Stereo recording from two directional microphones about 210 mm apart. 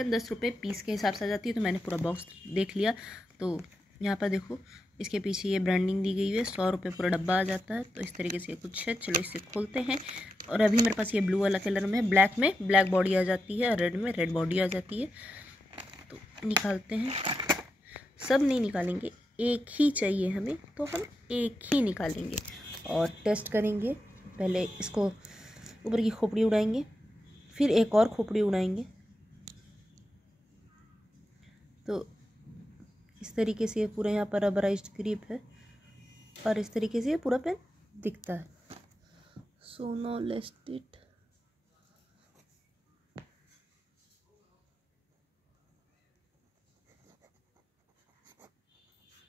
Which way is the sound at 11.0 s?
5° right (ahead or behind).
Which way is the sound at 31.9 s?
Centre (ahead or behind).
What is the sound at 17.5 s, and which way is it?
Speech, 5° right (ahead or behind).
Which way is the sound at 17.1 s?
25° right (ahead or behind).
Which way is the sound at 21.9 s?
5° left (ahead or behind).